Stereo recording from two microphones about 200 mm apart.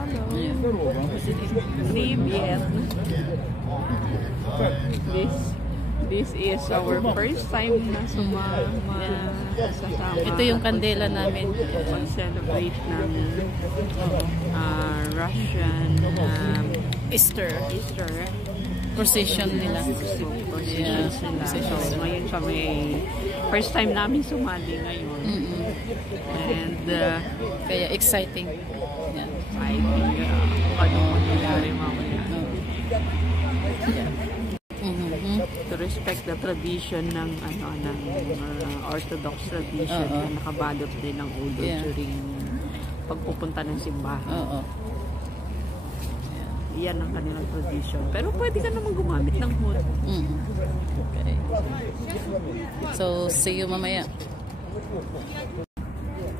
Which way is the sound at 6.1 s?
15° left (ahead or behind).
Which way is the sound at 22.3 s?
5° left (ahead or behind).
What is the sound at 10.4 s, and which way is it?
Speech, 5° right (ahead or behind).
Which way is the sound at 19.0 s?
10° right (ahead or behind).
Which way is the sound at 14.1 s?
10° left (ahead or behind).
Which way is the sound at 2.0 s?
10° left (ahead or behind).